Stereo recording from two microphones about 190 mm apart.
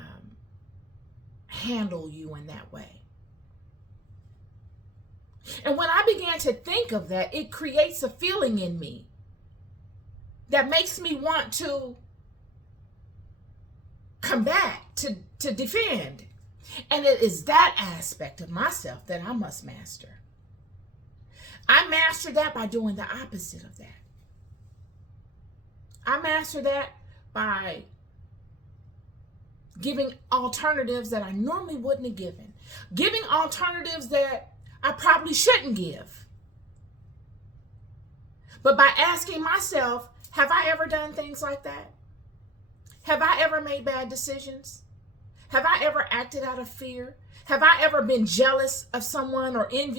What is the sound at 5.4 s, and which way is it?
A woman's voice, 15° right (ahead or behind).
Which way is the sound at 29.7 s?
20° right (ahead or behind).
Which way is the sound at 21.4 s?
15° right (ahead or behind).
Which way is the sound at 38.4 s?
15° right (ahead or behind).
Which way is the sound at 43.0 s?
15° right (ahead or behind).